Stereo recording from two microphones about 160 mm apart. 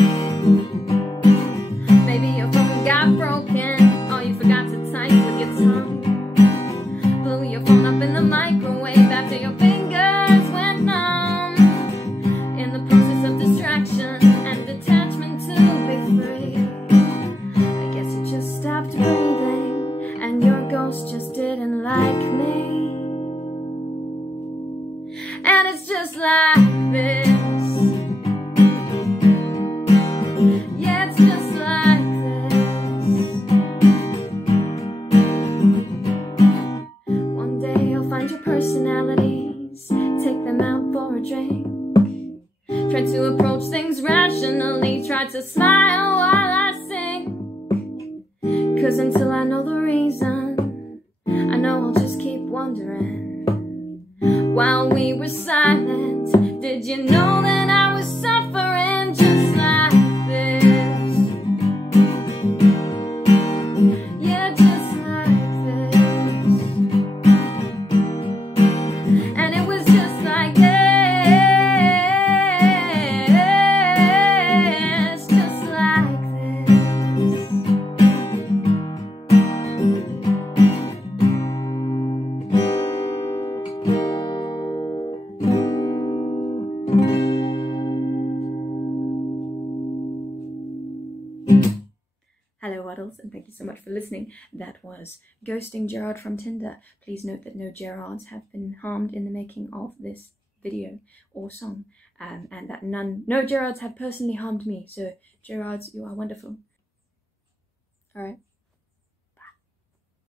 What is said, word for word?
Maybe your phone got broken, or you forgot to type with your tongue. Blew your phone up in the microwave after your fingers went numb. In the process of distraction and detachment to be free, I guess you just stopped breathing, and your ghost just didn't like me. And it's just like this. Yeah, it's just like this. One day you'll find your personalities, take them out for a drink. Try to approach things rationally, try to smile while I sing. Cause until I know the reason, I know I'll just keep wondering. While we were silent, did you know that I was suffering just like this? Yeah, just like this. And it was just like this, just like Hello Waddles, and thank you so much for listening. That was Ghosting Gerard from Tinder. Please note that no Gerards have been harmed in the making of this video or song, um, and that none, no Gerards have personally harmed me. So Gerards, you are wonderful. All right.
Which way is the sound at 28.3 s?
20° left (ahead or behind).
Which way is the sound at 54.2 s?
20° left (ahead or behind).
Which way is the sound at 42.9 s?
Centre (ahead or behind).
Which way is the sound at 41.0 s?
Centre (ahead or behind).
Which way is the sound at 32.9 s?
40° left (ahead or behind).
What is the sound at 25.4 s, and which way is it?
Music, 10° left (ahead or behind).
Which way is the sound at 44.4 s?
15° left (ahead or behind).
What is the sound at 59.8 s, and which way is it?
Music, 20° left (ahead or behind).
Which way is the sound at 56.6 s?
5° left (ahead or behind).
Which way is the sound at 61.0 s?
40° left (ahead or behind).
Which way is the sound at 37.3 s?
10° left (ahead or behind).